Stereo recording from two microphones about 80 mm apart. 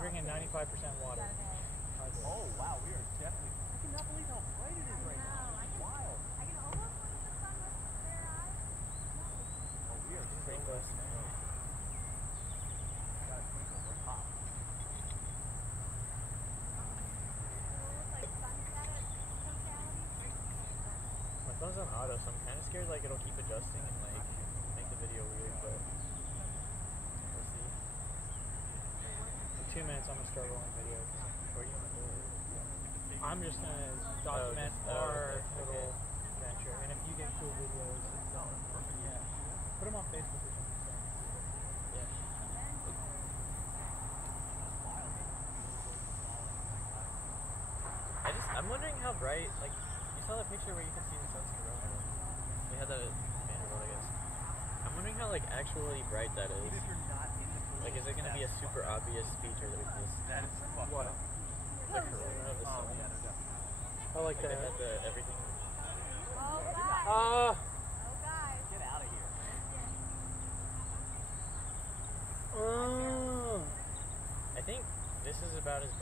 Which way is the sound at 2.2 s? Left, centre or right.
Right.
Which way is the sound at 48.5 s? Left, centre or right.
Left.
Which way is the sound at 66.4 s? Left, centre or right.
Right.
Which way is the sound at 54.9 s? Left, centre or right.
Left.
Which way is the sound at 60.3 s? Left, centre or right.
Right.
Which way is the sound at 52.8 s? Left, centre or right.
Left.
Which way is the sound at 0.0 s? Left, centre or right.
Left.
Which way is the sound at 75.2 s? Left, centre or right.
Left.